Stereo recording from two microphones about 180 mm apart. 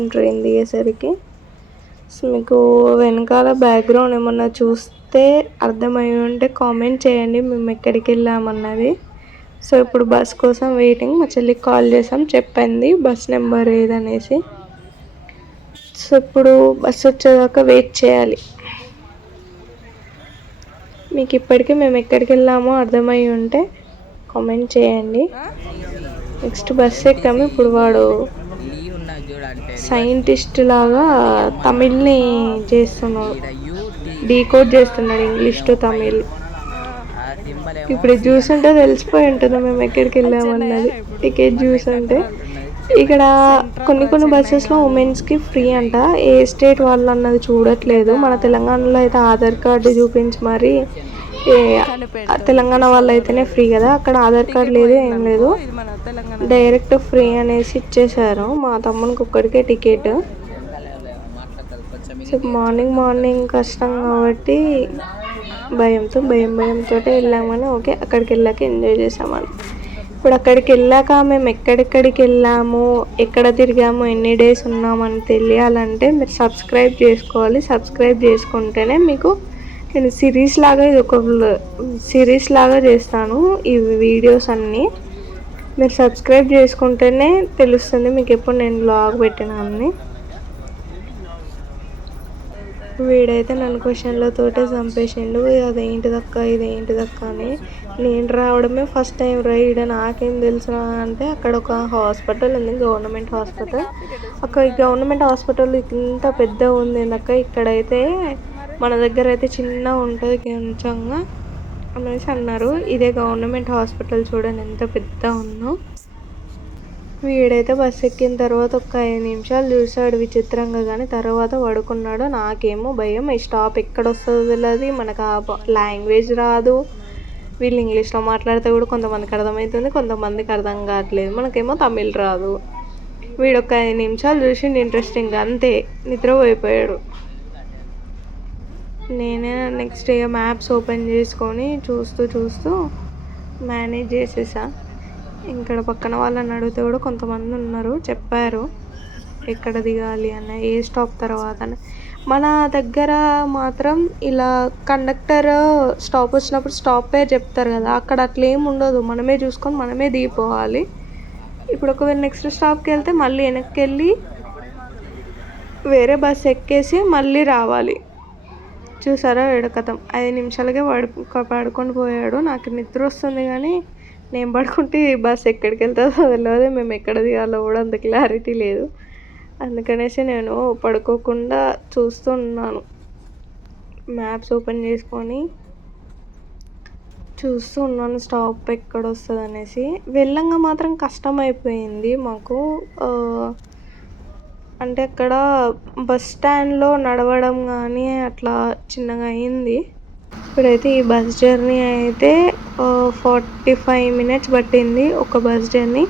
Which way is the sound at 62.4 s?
10° right (ahead or behind).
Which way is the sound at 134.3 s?
10° right (ahead or behind).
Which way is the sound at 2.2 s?
10° right (ahead or behind).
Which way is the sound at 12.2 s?
Centre (ahead or behind).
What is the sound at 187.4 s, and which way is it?
A woman's voice, 10° right (ahead or behind).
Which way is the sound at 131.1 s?
5° right (ahead or behind).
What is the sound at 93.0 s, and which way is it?
A woman's voice, 5° right (ahead or behind).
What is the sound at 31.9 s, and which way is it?
Speech, 5° right (ahead or behind).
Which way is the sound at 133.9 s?
Centre (ahead or behind).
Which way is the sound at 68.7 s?
5° right (ahead or behind).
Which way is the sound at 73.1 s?
Centre (ahead or behind).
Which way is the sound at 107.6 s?
5° left (ahead or behind).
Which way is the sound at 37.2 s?
80° left.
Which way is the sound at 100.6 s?
20° right (ahead or behind).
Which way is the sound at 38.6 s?
15° right (ahead or behind).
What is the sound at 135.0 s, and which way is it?
A woman's voice, 5° left (ahead or behind).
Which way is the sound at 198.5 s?
15° right (ahead or behind).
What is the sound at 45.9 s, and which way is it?
Speech, 15° right (ahead or behind).